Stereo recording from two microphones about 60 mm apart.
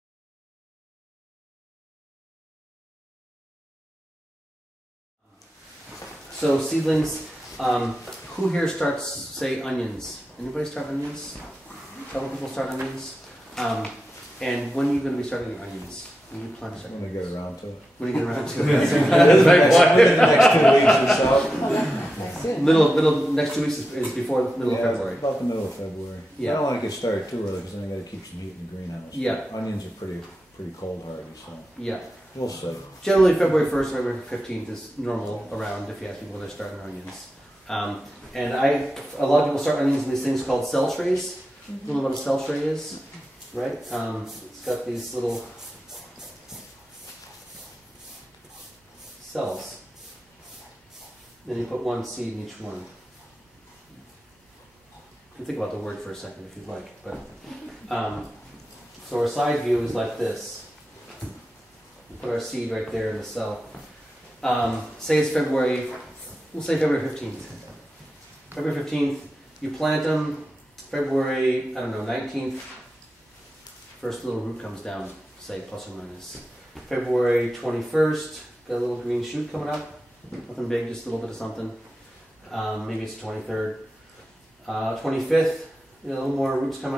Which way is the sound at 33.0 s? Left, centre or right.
Centre.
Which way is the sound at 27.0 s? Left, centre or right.
Left.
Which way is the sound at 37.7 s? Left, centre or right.
Centre.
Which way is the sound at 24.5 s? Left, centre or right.
Centre.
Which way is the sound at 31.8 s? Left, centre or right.
Centre.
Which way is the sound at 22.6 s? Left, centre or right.
Centre.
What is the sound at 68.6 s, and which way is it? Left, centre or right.
Speech, centre.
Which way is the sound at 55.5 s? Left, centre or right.
Centre.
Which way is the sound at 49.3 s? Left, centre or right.
Centre.